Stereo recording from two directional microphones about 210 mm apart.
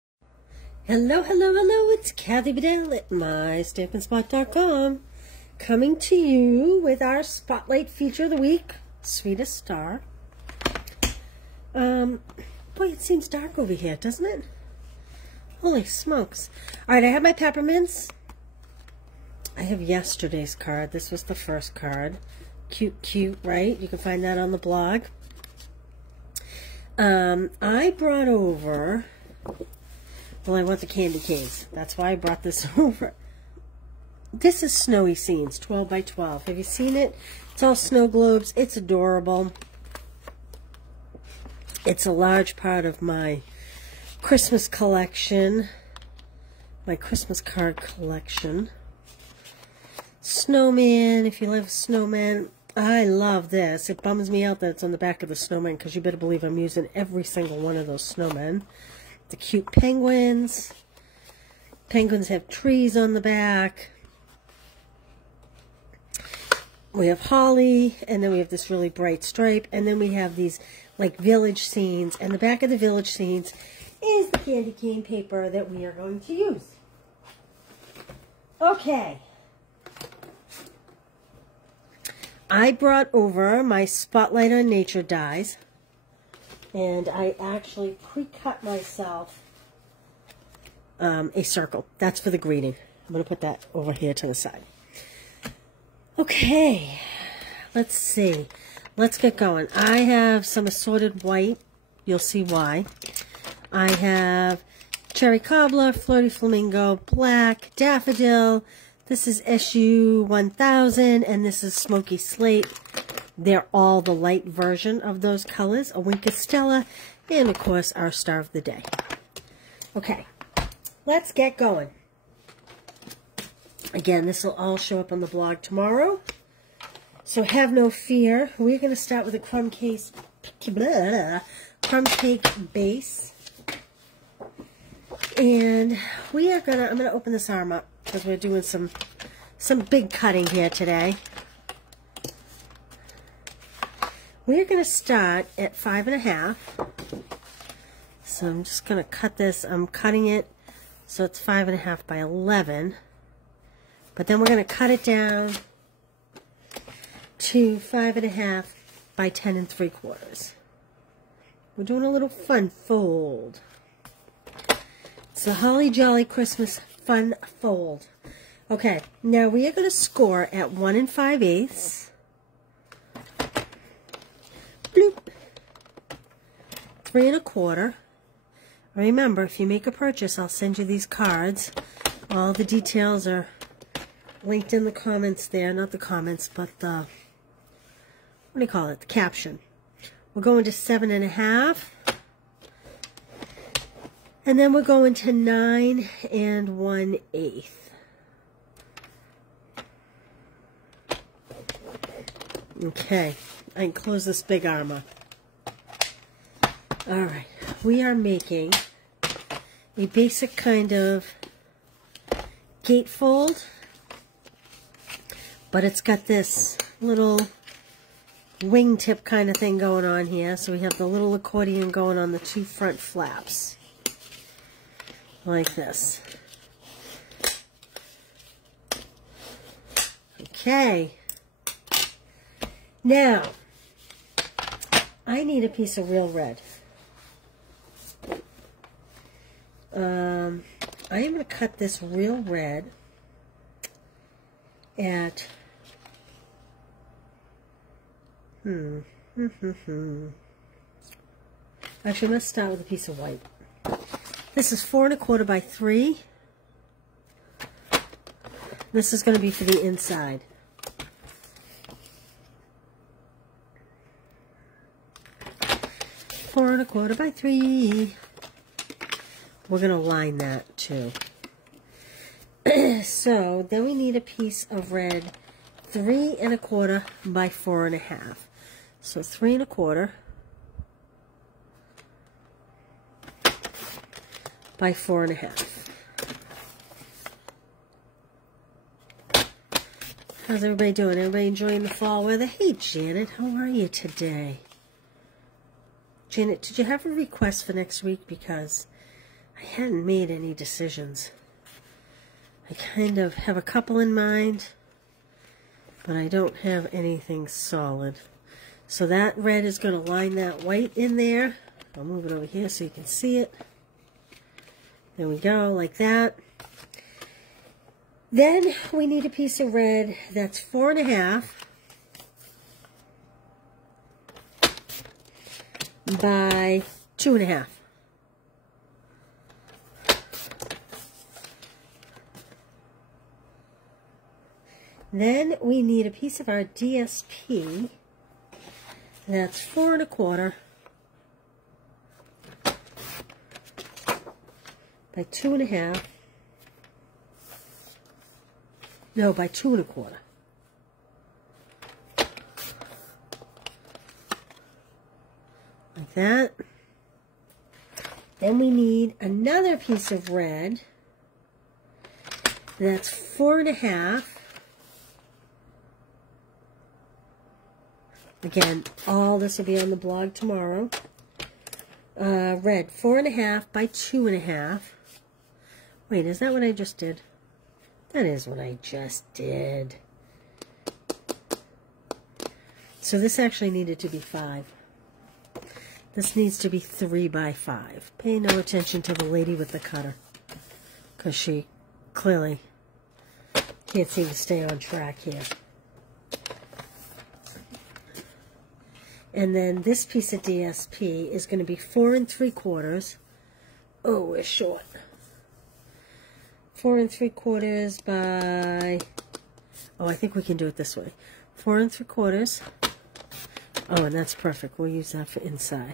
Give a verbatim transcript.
Hello, hello, hello, it's Kathy Bedell at my stamp and spot dot com, coming to you with our Spotlight Feature of the Week, Sweetest Star. Um, boy, it seems dark over here, doesn't it? Holy smokes. Alright, I have my peppermints. I have yesterday's card. This was the first card. Cute, cute, right? You can find that on the blog. Um, I brought over... Well, I want the candy canes. That's why I brought this over. This is Snowy Scenes, twelve by twelve. Have you seen it? It's all snow globes. It's adorable. It's a large part of my Christmas collection. My Christmas card collection. Snowman, if you love snowman. I love this. It bums me out that it's on the back of the snowman because you better believe I'm using every single one of those snowmen. The cute penguins. Penguins have trees on the back. We have holly, and then we have this really bright stripe, and then we have these like village scenes, and the back of the village scenes is the candy cane paper that we are going to use. Okay. I brought over my Spotlight on Nature dies. And I actually pre-cut myself um, a circle. That's for the greeting. I'm going to put that over here to the side. Okay, let's see. Let's get going. I have some assorted white. You'll see why. I have Cherry Cobbler, Flirty Flamingo, Black, Daffodil. This is S U one thousand, and this is Smoky Slate. They're all the light version of those colors, a Wink of Stella, and of course our star of the day. Okay, let's get going. Again, this will all show up on the blog tomorrow, so have no fear. We're going to start with a crumb case, blah, crumb cake base, and we are gonna. I'm gonna open this arm up because we're doing some some big cutting here today. We're going to start at five and a half. So I'm just going to cut this. I'm cutting it so it's five and a half by eleven. But then we're going to cut it down to five and a half by ten and three quarters. We're doing a little fun fold. It's the Holly Jolly Christmas Fun Fold. Okay, now we are going to score at one and five eighths. Bloop. Three and a quarter. Remember, if you make a purchase, I'll send you these cards. All the details are linked in the comments there. Not the comments, but the, what do you call it? The caption. We're going to seven and a half. And then we're going to nine and one eighth. Okay. I can close this big arm up. Alright, we are making a basic kind of gatefold, but it's got this little wingtip kind of thing going on here. So we have the little accordion going on the two front flaps, like this. Okay. Now, I need a piece of real red. Um, I am going to cut this real red at, hmm, hmm, hmm, hmm. Actually, I'm going to start with a piece of white. This is four and a quarter by three. This is going to be for the inside. Four and a quarter by three. We're going to line that too. So then we need a piece of red, three and a quarter by four and a half. So three and a quarter by four and a half. How's everybody doing? Everybody enjoying the fall weather? Hey Janet, how are you today? Janet, did you have a request for next week? Because I hadn't made any decisions. I kind of have a couple in mind, but I don't have anything solid. So that red is going to line that white in there. I'll move it over here so you can see it. There we go, like that. Then we need a piece of red that's four and a half by two and a half. Then we need a piece of our D S P that's four and a quarter by two and a half. No, by two and a quarter. Like that. Then we need another piece of red that's four and a half. Again, all this will be on the blog tomorrow. Uh, red, four and a half by two and a half. Wait, is that what I just did? That is what I just did. So this actually needed to be five. This needs to be three by five. Pay no attention to the lady with the cutter, because she clearly can't seem to stay on track here. And then this piece of D S P is going to be four and three quarters. Oh, we're short. Four and three quarters by, oh, I think we can do it this way. Four and three quarters. Oh, and that's perfect. We'll use that for inside.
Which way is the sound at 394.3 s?
45° right (ahead or behind).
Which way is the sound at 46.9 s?
45° right (ahead or behind).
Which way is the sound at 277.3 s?
55° right (ahead or behind).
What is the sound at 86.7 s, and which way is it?
Speech, 30° right (ahead or behind).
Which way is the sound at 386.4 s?
50° right (ahead or behind).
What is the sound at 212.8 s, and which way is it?
Speech, 55° right (ahead or behind).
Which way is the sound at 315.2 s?
50° right (ahead or behind).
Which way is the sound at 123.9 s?
50° right (ahead or behind).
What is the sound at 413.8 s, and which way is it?
Speech, 50° right (ahead or behind).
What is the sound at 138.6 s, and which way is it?
Speech, 50° right (ahead or behind).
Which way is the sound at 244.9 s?
45° right (ahead or behind).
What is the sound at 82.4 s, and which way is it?
A woman's voice, 50° right (ahead or behind).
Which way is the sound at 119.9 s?
45° right (ahead or behind).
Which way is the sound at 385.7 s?
50° right (ahead or behind).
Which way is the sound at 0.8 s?
45° right (ahead or behind).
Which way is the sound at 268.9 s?
Centre (ahead or behind).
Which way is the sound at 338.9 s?
50° right (ahead or behind).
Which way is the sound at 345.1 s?
45° right (ahead or behind).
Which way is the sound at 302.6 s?
50° right (ahead or behind).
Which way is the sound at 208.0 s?
50° right (ahead or behind).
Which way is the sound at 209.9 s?
50° right (ahead or behind).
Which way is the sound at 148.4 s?
55° right (ahead or behind).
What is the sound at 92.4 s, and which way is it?
Speech, 50° right (ahead or behind).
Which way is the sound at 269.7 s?
50° right (ahead or behind).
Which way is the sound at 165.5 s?
45° right (ahead or behind).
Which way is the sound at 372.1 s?
45° right (ahead or behind).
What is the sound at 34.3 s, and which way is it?
Speech, 50° right (ahead or behind).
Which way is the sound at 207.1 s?
45° right (ahead or behind).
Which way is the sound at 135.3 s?
50° right (ahead or behind).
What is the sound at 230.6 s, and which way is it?
Speech, 50° right (ahead or behind).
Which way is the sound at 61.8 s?
50° right (ahead or behind).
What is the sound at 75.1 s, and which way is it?
A woman's voice, 50° right (ahead or behind).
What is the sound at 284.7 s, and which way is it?
Speech, 45° right (ahead or behind).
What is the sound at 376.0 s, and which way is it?
Speech, 55° right (ahead or behind).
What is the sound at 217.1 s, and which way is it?
Speech, 55° right (ahead or behind).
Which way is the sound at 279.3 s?
55° right (ahead or behind).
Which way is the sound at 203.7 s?
45° right (ahead or behind).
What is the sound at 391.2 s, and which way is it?
Speech, 50° right (ahead or behind).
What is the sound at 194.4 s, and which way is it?
Speech, 55° right (ahead or behind).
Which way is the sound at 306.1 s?
50° right (ahead or behind).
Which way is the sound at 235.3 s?
40° right (ahead or behind).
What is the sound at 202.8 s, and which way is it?
Speech, 50° right (ahead or behind).